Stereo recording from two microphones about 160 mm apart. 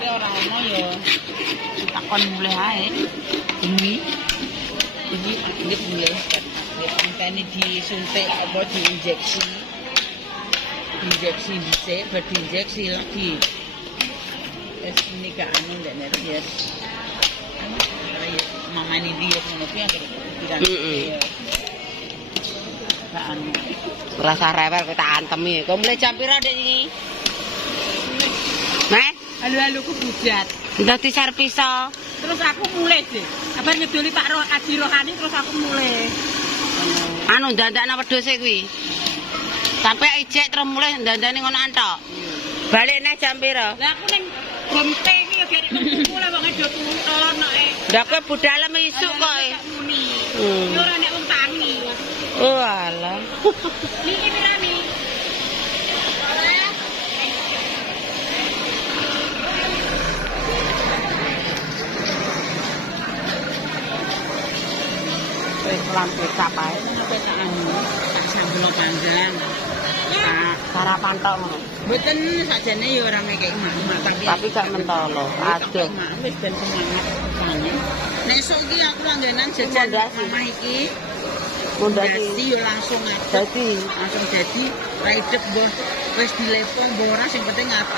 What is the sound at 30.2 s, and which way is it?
A man's voice, centre (ahead or behind).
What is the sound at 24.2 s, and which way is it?
Speech, 25° right (ahead or behind).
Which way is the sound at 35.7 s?
15° right (ahead or behind).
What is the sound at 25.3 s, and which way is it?
Speech, 20° right (ahead or behind).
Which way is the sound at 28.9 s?
10° right (ahead or behind).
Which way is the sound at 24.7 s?
5° right (ahead or behind).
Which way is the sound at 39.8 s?
Centre (ahead or behind).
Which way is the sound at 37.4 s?
10° right (ahead or behind).